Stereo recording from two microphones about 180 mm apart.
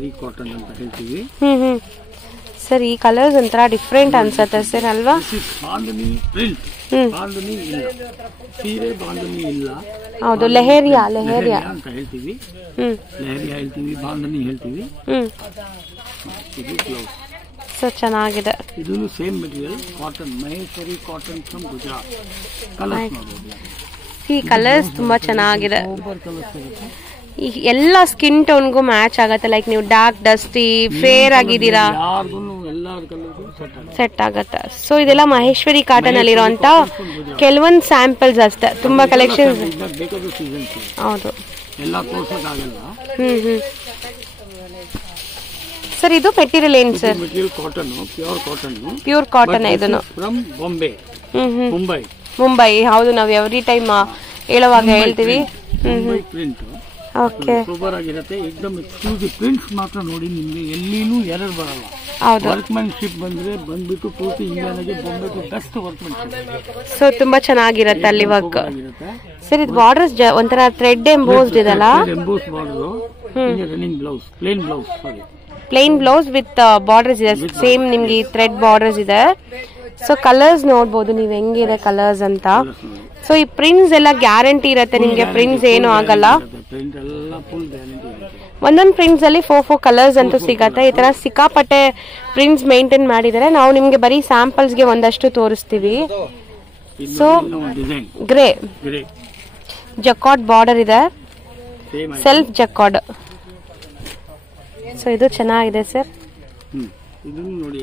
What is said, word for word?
ಈ ಕಾಟನ್ ಅಂತ ಹೇಳ್ತೀವಿ. ಹ್ಮ್ ಹ್ಮ್ ಸರ್, ಈ ಕಲರ್ಸ್ ಒಂಥರ ಡಿಫ್ರೆಂಟ್ ಅನ್ಸುತ್ತೆ ಸರ್ ಅಲ್ವಾ? ಬಾಂಧನಿ ಪ್ರಿಂಟ್, ಬಾಂಧನಿ ಇಲ್ಲ, ಸೀರೆ ಬಾಂಧನಿ ಇಲ್ಲ. ಹೌದು, ಲೆಹರಿಯಾ ಲೆಹರಿಯಾ ಅಂತ ಹೇಳ್ತೀವಿ. ಹ್ಮ್ ಲೆಹರಿಯಾ ಹೇಳ್ತೀವಿ, ಬಾಂಧನಿ ಹೇಳ್ತೀವಿ. ಹ್ಮ್ ಇದು ಬ್ಲೌಸ್. ಸೊ ಚೆನ್ನಾಗಿದೆ. ಇದು same material cotton, Maheshwari cotton from Gujarat. Colours ನೋಡಬಹುದು, ಈ ಕಲರ್ಸ್ ತುಂಬಾ ಚೆನ್ನಾಗಿದೆ. ಎಲ್ಲ ಸ್ಕಿನ್ ಟೋನ್ಗೂ ಮ್ಯಾಚ್ ಆಗತ್ತೆ. ಲೈಕ್ ನೀವು ಡಾರ್ಕ್, ಡಸ್ಟಿ, ಫೇರ್ ಆಗಿದ್ದೀರಾ, ಸೆಟ್ ಆಗತ್ತೆ. ಸೊ ಇದೆಲ್ಲ ಮಹೇಶ್ವರಿ ಕಾಟನ್ ಅಲ್ಲಿ ಇರುವಂತ ಕೆಲವೊಂದು ಸ್ಯಾಂಪಲ್ಸ್ ಅಷ್ಟೇ, ತುಂಬಾ ಕಲೆಕ್ಷನ್ಸ್. ಹೌದು. ಹ್ಮ್ ಹ್ಮ್ ಸರ್, ಇದು ಮೆಟೀರಿಯಲ್ ಏನ್ sir? Cotton, pure cotton. Pure cotton ಇದನ್ನು ಫ್ರಮ್ ಬಾಂಬೆ. ಹ್ಮ್ ಹ್ಮ್ ಮುಂಬೈ. ಮುಂಬೈ ಹೌದು, ನಾವು ಎವ್ರಿ ಟೈಮ್ ಹೇಳುವಾಗ ಹೇಳ್ತೀವಿ. ಮುಂಬೈ ಪ್ರಿಂಟ್. ಓಕೆ, ಸೂಪರ್ ಆಗಿರುತ್ತೆ. एकदम ಎಕ್ಸ್ಕ್ಲೂಸಿವ್ ಪ್ರಿಂಟ್ಸ್ ಮಾತ್ರ ನೋಡಿ, ನಿಮಗೆ ಎಲ್ಲಿನೂ ಎರರ್ ಬರಲ್ಲ. ಹೌದು, ವರ್ಕ್ಮನ್ಶಿಪ್ ಬಂದ್ರೆ ಬಂದ್ಬಿಟ್ಟು ಪೂರ್ತಿ ಇಂಡಿಯಾನಾಗೆ ಬಾಂಬೆದು ಬೆಸ್ಟ್ ವರ್ಕ್ಮನ್ಶಿಪ್. ಸೊ ತುಂಬಾ ಚೆನ್ನಾಗಿರುತ್ತೆ ಅಲ್ಲಿ ವರ್ಕ್. ಸರ್ ಇದು ಬಾರ್ಡರ್ಸ್ ಒಂಥರ ಥ್ರೆಡ್ ಎಂಬೋಸ್ಡ್ ಇದಲ್ಲ? Emboss border. Running blouse, plain blouse. Sorry, plain blouse with borders ಇದೆ. ಸೇಮ್ ನಿಮ್ಗೆ ಥ್ರೆಡ್ ಬಾರ್ಡರ್ಸ್ ಇದೆ. ಸೊ ಕಲರ್ಸ್ ನೋಡ್ಬೋದು ನೀವು ಹೆಂಗಿದೆ ಕಲರ್ಸ್ ಅಂತ. ಸೊ ಈ ಪ್ರಿಂಟ್ಸ್ ಎಲ್ಲ ಗ್ಯಾರಂಟಿ ಇರುತ್ತೆ ನಿಮ್ಗೆ, ಪ್ರಿಂಟ್ಸ್ ಏನು ಆಗಲ್ಲ. ಒಂದೊಂದು ಪ್ರಿಂಟ್ಸ್ ಅಲ್ಲಿ ಫೋರ್ ಫೋರ್ ಕಲರ್ಸ್ ಅಂತೂ ಸಿಗತ್ತೆ. ಈ ತರ ಸಿಕ್ಕಾಪಟ್ಟೆ ಪ್ರಿಂಟ್ಸ್ ಮೇಂಟೈನ್ ಮಾಡಿದರೆ. ನಾವು ನಿಮ್ಗೆ ಬರೀ ಸ್ಯಾಂಪಲ್ಸ್ ಗೆ ಒಂದಷ್ಟು ತೋರಿಸ್ತೀವಿ. ಸೊ ಗ್ರೇ ಜಕಾರ್ಡ್ ಬಾರ್ಡರ್ ಇದೆ, ಸೆಲ್ಫ್ ಜಕಾರ್ಡ್. ಸೊ ಇದು ಚೆನ್ನಾಗಿದೆ ಸರ್.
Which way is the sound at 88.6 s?
5° right (ahead or behind).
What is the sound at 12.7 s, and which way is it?
Speech, 5° right (ahead or behind).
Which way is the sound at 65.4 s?
5° left (ahead or behind).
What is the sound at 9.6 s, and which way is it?
Speech, centre (ahead or behind).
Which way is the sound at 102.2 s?
10° right (ahead or behind).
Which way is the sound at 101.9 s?
10° left (ahead or behind).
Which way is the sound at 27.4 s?
Centre (ahead or behind).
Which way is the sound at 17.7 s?
Centre (ahead or behind).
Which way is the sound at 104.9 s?
10° right (ahead or behind).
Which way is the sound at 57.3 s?
15° right (ahead or behind).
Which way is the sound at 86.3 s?
5° left (ahead or behind).